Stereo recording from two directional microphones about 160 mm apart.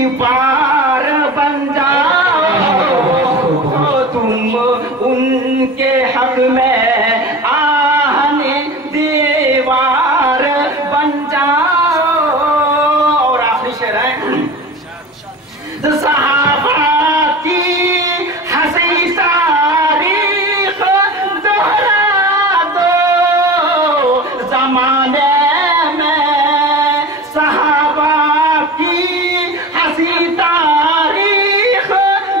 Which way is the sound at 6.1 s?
15° right (ahead or behind).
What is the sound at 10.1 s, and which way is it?
Music, 20° right (ahead or behind).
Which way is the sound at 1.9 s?
20° right (ahead or behind).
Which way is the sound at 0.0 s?
20° right (ahead or behind).